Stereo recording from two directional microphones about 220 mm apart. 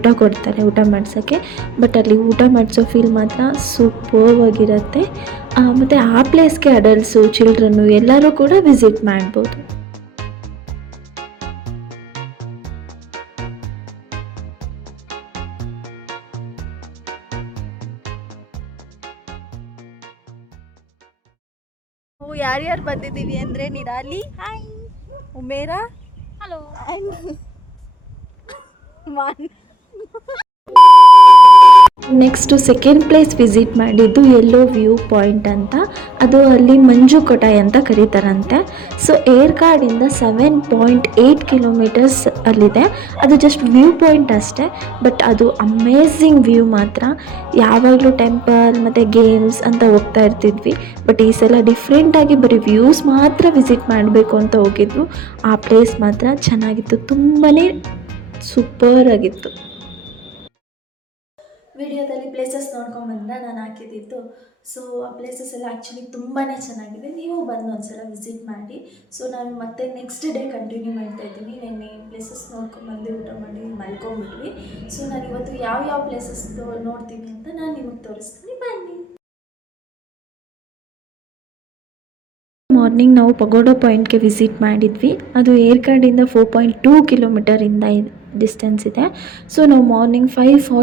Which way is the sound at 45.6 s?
45° right (ahead or behind).